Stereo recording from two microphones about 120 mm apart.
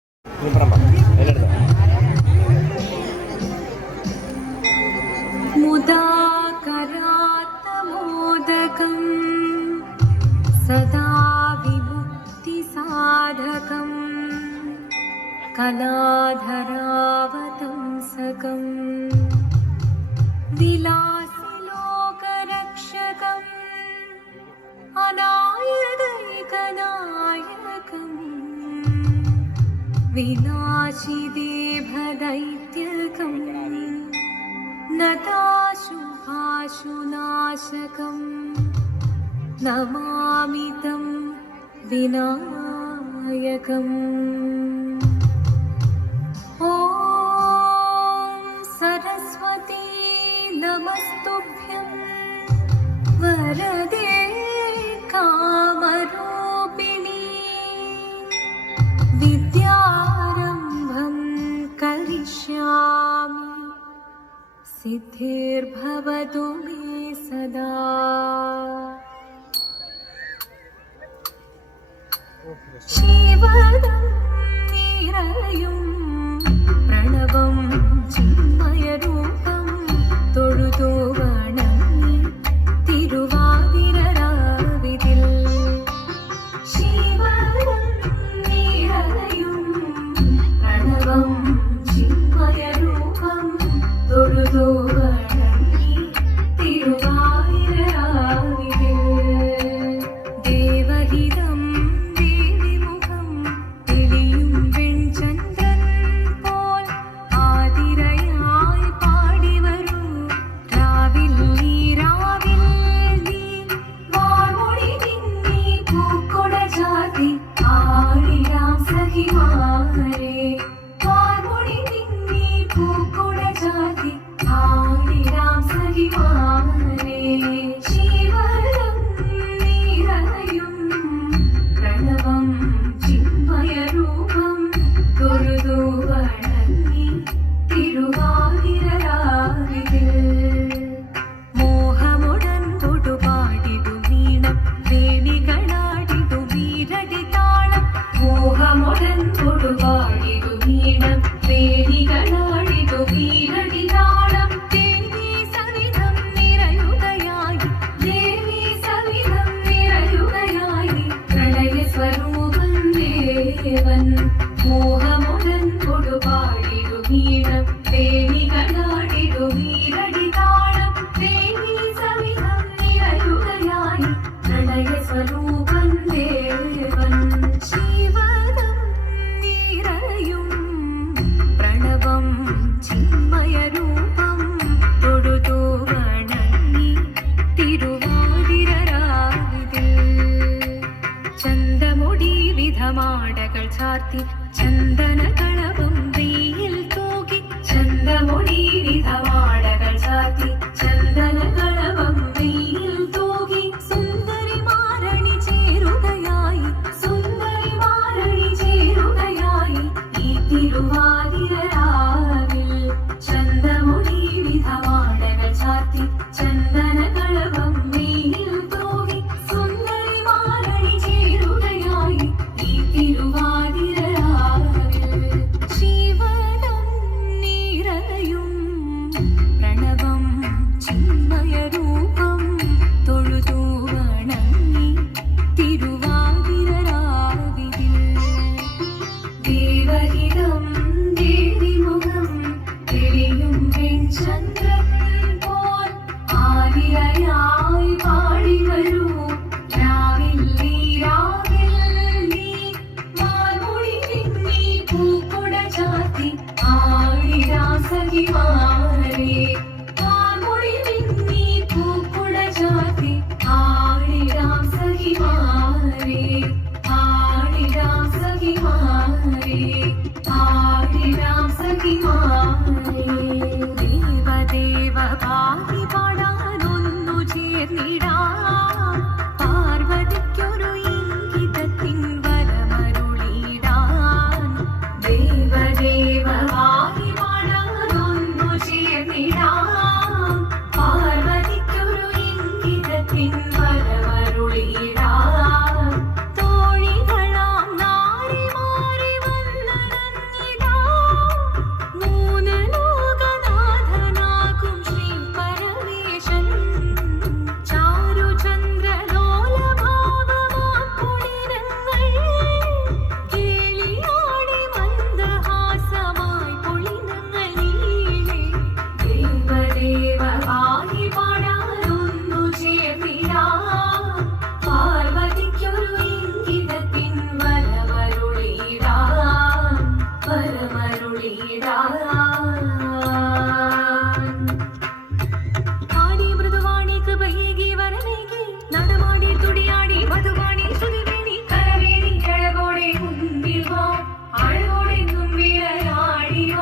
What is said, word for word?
मुदाकरात्मोदकं सदा विमुक्तिसाधकं कलाधरावतंसकं विलासिलोकरक्षकम् अनायदैकनायकम् विनाशिदेभदैत्यकम् नताशुभाशुनाशकं नमामि तं विनायकम् ॐ सरस्वती नमस्तुभ्यं वरदे कामरूपिणी विद्यारम्भं करिष्यामि सिद्धिर्भवतु मे सदा। शिवदं निरयुं प्रणवं चिन्मयरूपं तोळुतो वणङ्गि तिरुवादिरराविदिल शिवदं निरयुं प्रणवं चिन्मयरूपं तोळुतो वणङ्गि तिरुवादिरराविदिल देवहितं देविमुखं തെളിയും വെൺചന്ദ്രൻ പോൽ ആതിരയായി പാടി വരൂ രാവിൽ നീ രാവിൽ നീ വാൾമൊഴി നിന്നി പൂക്കൊട ചാർത്തി ആടിരാം സഖിമാരെ വാൾമൊഴി നിന്നി പൂക്കൊട ചാർത്തി ആടിരാം സഖിമാരെ ശിവദം നിറയും പ്രണവം ചിന്മയരൂപം തൊഴുതു വണങ്ങി തിരുവാതിരരാവിതിൽ മോഹമുടൻ തൊടുപാടിടു വീണം വേണികളാടിടു വീരടി താളം മോഹമുടൻ തൊടുപാടിടു വീണം വേണികളാടിടു വീരടി താളം ദേവി സവിധം നിറയുകയായി ദേവി സവിധം നിറയുകയായി പ്രളയ സ്വരൂപം ദേവൻ മോഹമുടൻ കൊടുപാടിടു വീണം വേണികളാടിടു വീരടി താളം ദേവി സവിധം നിറയുകയായി പ്രളയ സ്വരൂപം ദേവൻ ശിവദം നിറയും പ്രണവം ചിന്മയരൂപം തൊഴുതു വണങ്ങി തിരുവാതിരരാവിതിൽ ചന്തമുടി വിധമാടകൾ ചാർത്തി ചന്ദന കളവും വെയിൽ തൂകി ചന്തമുടി വിധമാടകൾ ചാർത്തി ചന്ദന കളവും വെയിൽ തൂകി സുന്ദരി മാരണി ചേരുകയായി സുന്ദരി മാരണി ചേരുകയായി ഈ തിരുവാതിരരാവിൽ ചന്തമുടി വിധമാടകൾ ചാർത്തി ചന്ദന കളവും വെയിൽ തൂകി സുന്ദരി മാരണി ചേരുകയായി ഈ തിരുവാതിരരാവിൽ ശിവനം നിറയും പ്രണവം ചിന്മയ രൂപം തൊഴുതു വണങ്ങി തിരുവാതിരരാവിൽ ദേവഹിതം ദേവിമുഖം തെളിയും വെൺചന്ദ്രൻ പോൽ ആദിയായി പാടി വരൂ രാവിൽ നീ രാവിൽ നീ മാർമുടി തിങ്ങി പൂക്കുട ചാത്തി ആടിരാസഖിമാരേ മാർമുടി തിങ്ങി പൂക്കുട ചാത്തി ആടിരാസഖിമാരേ ആടിരാസഖിമാരേ ആടിരാസഖിമാരേ ദേവദേവ പാടി പാടാനൊന്നു ചേർന്നിടാം പാർവതിക്കൊരു ഇംഗിതത്തിൻ വരമരുളിടാൻ ദേവദേവ പാടി പാടാനൊന്നു ചേർന്നിടാം പാർവതിക്കൊരു ഇംഗിതത്തിൻ വരമരുളിടാൻ തോഴികളാം നാരിമാരി വന്നണഞ്ഞിടാം മൂന്ന് ലോകനാഥനാകും ശ്രീ പരമേശൻ ചാരുചന്ദ്രലോലഭാവമാം പുളിരങ്ങൾ കേളിയാടി മന്ദഹാസമായി പൊളിനങ്ങൾ നീളെ ദേവദേവ പാടി പാടാനൊന്നു ചേർന്നിടാം പാർവതിക്കൊരു ഇംഗിതത്തിൻ വരമരുളിടാൻ വരമരുളിടാൻ ആടി മൃദുവാണി കൃപയേകി വരമേകി നടമാടി തുടിയാടി മധുവാണി ശ്രുതിവേണി കരവേണി അഴകോടെ മുൻപിൽ വാ അഴകോടെ മുൻപിലായി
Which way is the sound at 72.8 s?
30° left (ahead or behind).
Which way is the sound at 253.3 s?
30° left (ahead or behind).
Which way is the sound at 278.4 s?
55° left (ahead or behind).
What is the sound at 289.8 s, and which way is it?
Music, 60° left (ahead or behind).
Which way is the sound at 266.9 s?
30° left (ahead or behind).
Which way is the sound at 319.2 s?
50° left (ahead or behind).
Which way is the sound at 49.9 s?
25° left (ahead or behind).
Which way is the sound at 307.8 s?
50° left (ahead or behind).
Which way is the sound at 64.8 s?
25° left (ahead or behind).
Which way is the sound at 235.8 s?
35° left (ahead or behind).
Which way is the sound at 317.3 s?
55° left (ahead or behind).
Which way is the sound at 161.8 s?
25° left (ahead or behind).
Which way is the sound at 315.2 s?
50° left (ahead or behind).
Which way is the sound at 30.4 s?
25° left (ahead or behind).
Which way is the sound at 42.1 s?
25° left (ahead or behind).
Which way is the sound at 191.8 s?
25° left (ahead or behind).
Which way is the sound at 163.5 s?
35° left (ahead or behind).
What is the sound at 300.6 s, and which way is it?
Music, 50° left (ahead or behind).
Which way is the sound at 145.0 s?
30° left (ahead or behind).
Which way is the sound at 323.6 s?
55° left (ahead or behind).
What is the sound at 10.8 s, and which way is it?
Music, 25° left (ahead or behind).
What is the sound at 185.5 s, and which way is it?
Music, 15° left (ahead or behind).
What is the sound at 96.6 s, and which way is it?
Music, 25° left (ahead or behind).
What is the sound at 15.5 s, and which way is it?
Music, 25° left (ahead or behind).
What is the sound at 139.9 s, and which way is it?
Mantra, 30° left (ahead or behind).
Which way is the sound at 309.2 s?
55° left (ahead or behind).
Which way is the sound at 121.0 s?
30° left (ahead or behind).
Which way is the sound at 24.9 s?
25° left (ahead or behind).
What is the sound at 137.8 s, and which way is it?
Music, 30° left (ahead or behind).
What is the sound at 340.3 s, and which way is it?
Music, 25° left (ahead or behind).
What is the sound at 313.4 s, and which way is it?
Music, 50° left (ahead or behind).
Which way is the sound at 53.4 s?
25° left (ahead or behind).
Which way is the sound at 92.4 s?
30° left (ahead or behind).